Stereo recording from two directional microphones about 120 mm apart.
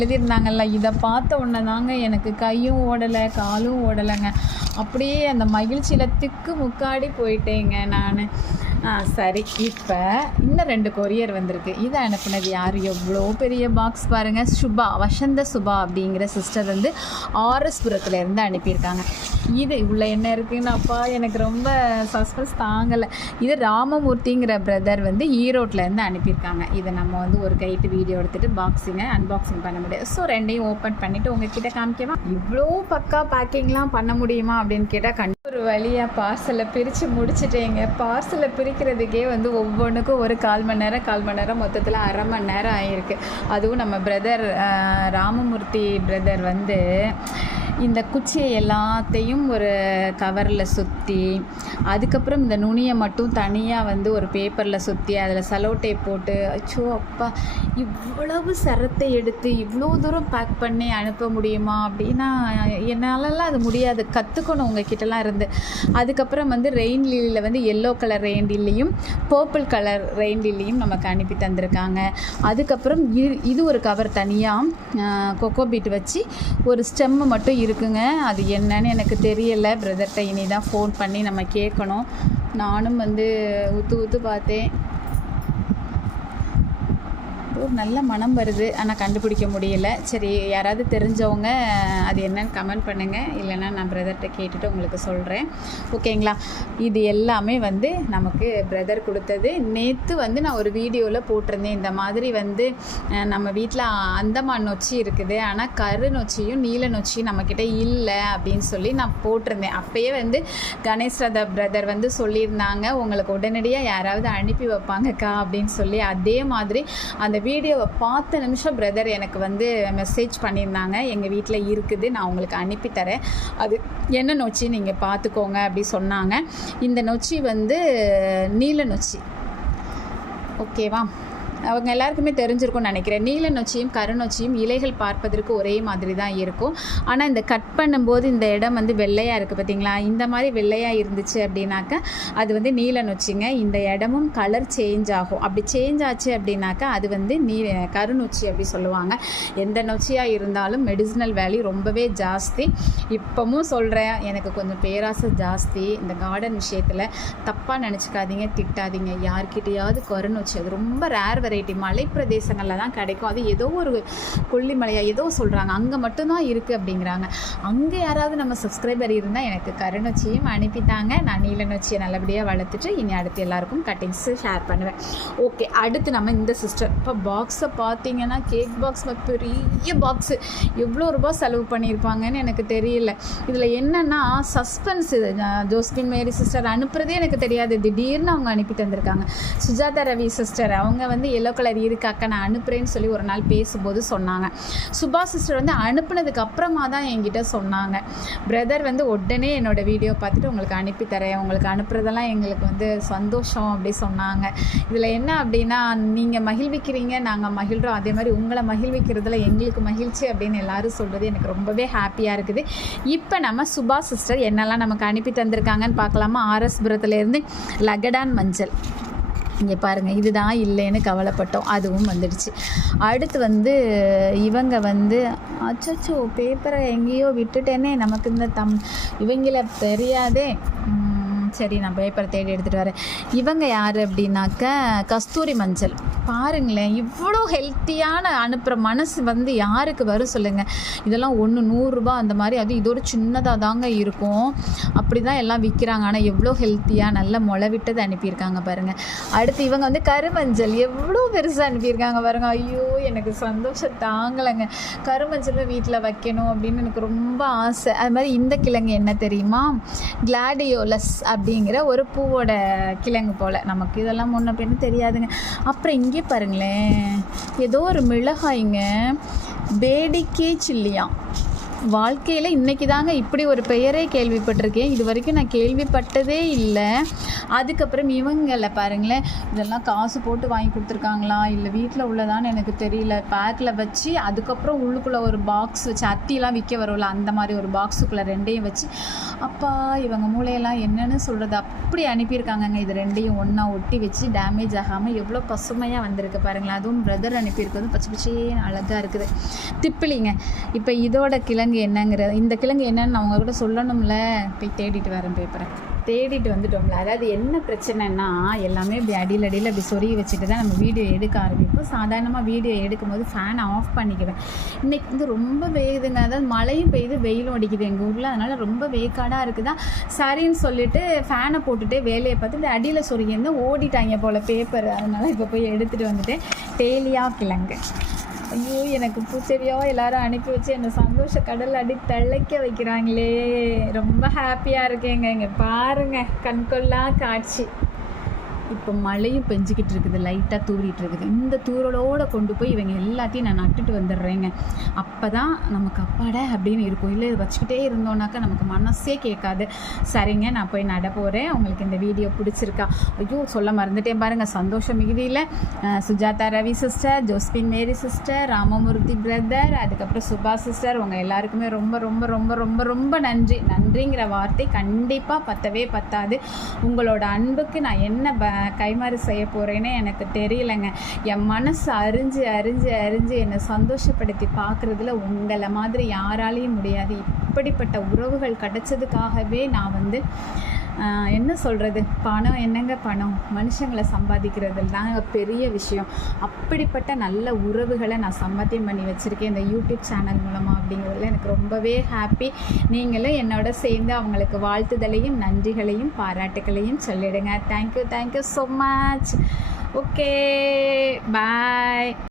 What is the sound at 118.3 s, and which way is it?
A woman's voice, 15° left (ahead or behind).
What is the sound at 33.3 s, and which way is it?
Speech, 25° left (ahead or behind).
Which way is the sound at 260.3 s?
15° right (ahead or behind).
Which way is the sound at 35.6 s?
5° right (ahead or behind).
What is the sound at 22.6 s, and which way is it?
A woman's voice, centre (ahead or behind).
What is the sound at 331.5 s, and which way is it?
Speech, 10° left (ahead or behind).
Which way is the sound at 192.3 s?
Centre (ahead or behind).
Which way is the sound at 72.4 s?
15° right (ahead or behind).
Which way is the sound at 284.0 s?
15° right (ahead or behind).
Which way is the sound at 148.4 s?
30° left (ahead or behind).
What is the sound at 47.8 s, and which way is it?
A woman's voice, 10° left (ahead or behind).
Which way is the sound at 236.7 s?
Centre (ahead or behind).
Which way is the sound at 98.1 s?
15° left (ahead or behind).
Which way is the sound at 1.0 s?
10° left (ahead or behind).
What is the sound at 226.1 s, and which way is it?
Speech, 15° left (ahead or behind).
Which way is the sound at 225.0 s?
Centre (ahead or behind).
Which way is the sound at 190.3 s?
Centre (ahead or behind).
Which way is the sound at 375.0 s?
10° left (ahead or behind).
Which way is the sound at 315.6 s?
15° left (ahead or behind).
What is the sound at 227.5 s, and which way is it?
A woman's voice, 15° right (ahead or behind).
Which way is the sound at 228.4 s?
25° right (ahead or behind).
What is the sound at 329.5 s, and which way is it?
A woman's voice, 10° left (ahead or behind).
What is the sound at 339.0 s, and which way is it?
Speech, 15° left (ahead or behind).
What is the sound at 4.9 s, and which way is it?
A woman's voice, 10° right (ahead or behind).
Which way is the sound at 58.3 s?
20° left (ahead or behind).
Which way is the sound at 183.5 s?
15° right (ahead or behind).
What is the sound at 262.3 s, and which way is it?
A woman's voice, centre (ahead or behind).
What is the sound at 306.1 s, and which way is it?
Speech, 10° left (ahead or behind).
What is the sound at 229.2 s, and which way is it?
Speech, 35° right (ahead or behind).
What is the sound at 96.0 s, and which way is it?
A woman's voice, centre (ahead or behind).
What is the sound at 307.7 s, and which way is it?
A woman's voice, 15° left (ahead or behind).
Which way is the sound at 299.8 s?
5° right (ahead or behind).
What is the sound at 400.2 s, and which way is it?
Female singing, 5° left (ahead or behind).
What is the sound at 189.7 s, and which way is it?
A woman's voice, 20° right (ahead or behind).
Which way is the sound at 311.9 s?
20° left (ahead or behind).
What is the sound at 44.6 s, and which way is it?
A woman's voice, 25° left (ahead or behind).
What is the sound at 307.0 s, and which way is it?
A man's voice, 25° left (ahead or behind).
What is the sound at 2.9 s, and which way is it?
Speech, 10° left (ahead or behind).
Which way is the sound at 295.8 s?
10° left (ahead or behind).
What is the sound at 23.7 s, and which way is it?
A woman's voice, 5° right (ahead or behind).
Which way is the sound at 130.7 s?
Centre (ahead or behind).